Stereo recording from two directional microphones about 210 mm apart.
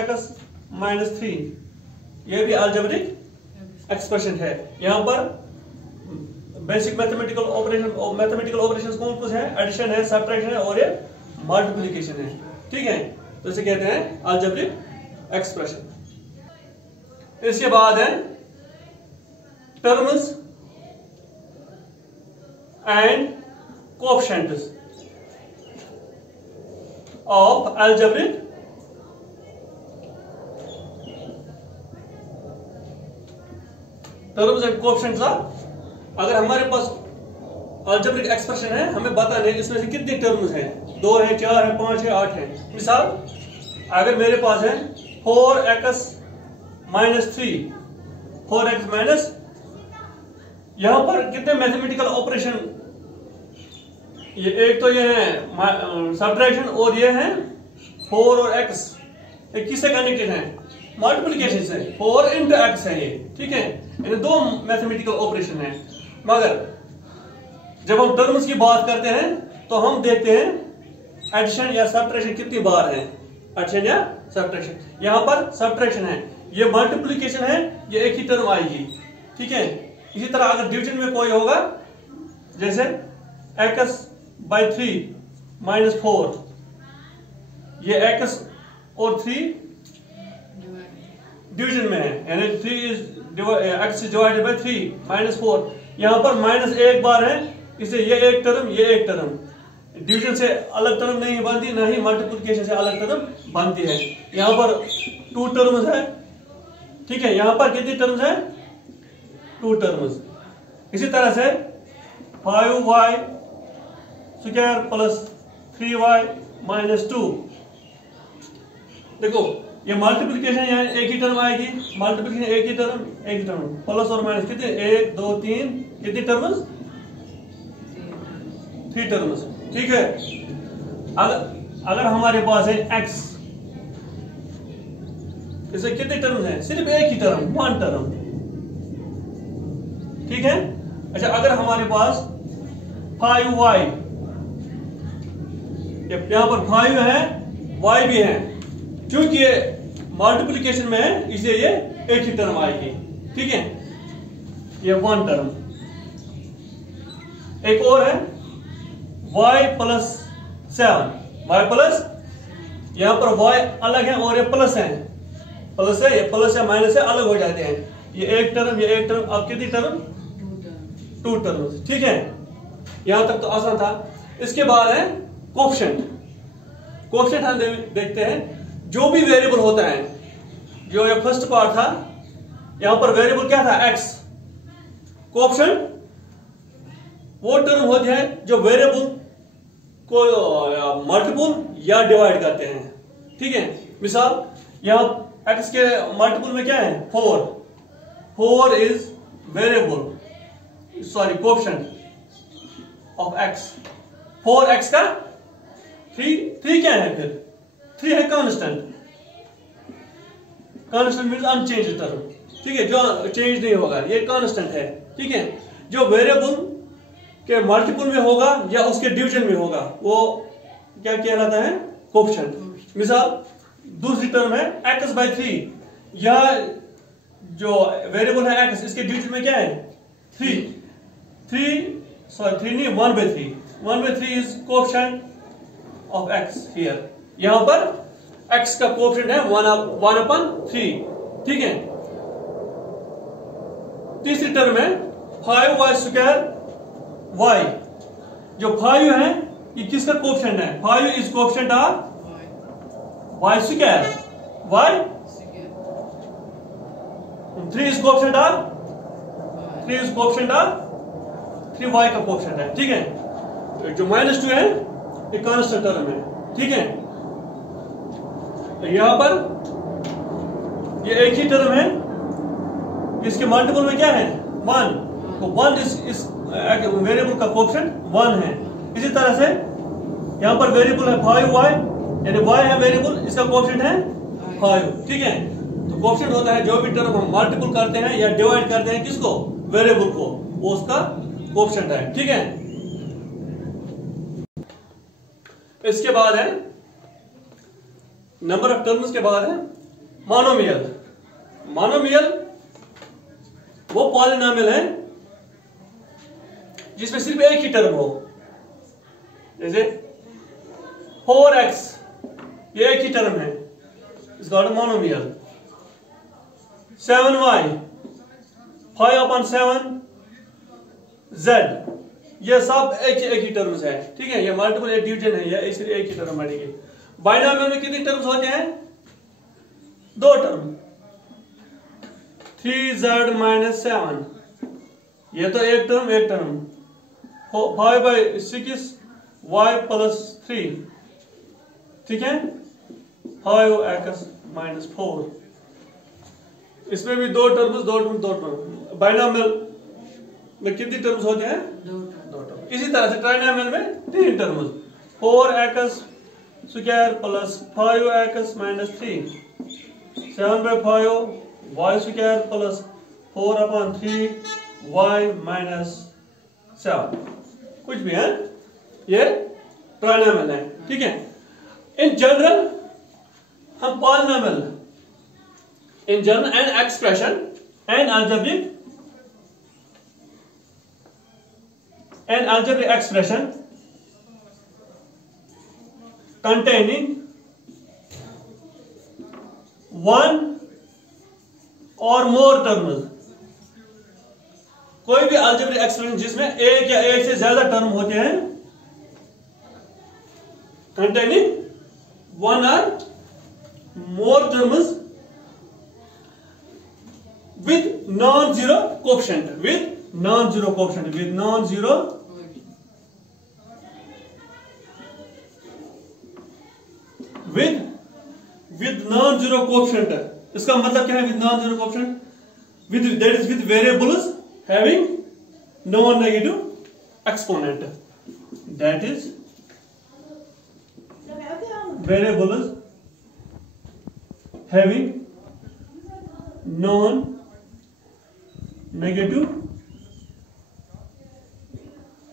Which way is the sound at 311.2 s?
5° right (ahead or behind).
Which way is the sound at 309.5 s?
5° right (ahead or behind).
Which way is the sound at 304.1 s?
25° right (ahead or behind).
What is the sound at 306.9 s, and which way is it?
A man's voice, 10° right (ahead or behind).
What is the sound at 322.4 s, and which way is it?
A man's voice, 10° right (ahead or behind).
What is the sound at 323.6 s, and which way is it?
A man's voice, 20° right (ahead or behind).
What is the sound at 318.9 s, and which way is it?
A man's voice, 5° right (ahead or behind).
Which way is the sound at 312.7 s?
15° right (ahead or behind).